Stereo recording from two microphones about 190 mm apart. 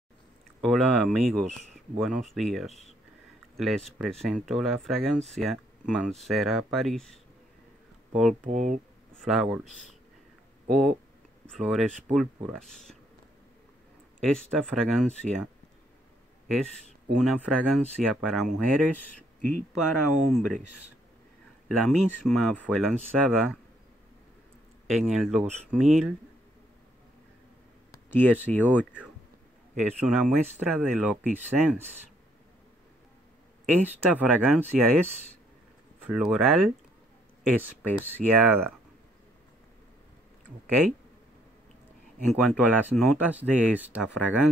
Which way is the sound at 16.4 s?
Centre (ahead or behind).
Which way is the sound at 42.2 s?
Centre (ahead or behind).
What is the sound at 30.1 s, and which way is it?
Speech, 5° right (ahead or behind).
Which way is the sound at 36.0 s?
5° right (ahead or behind).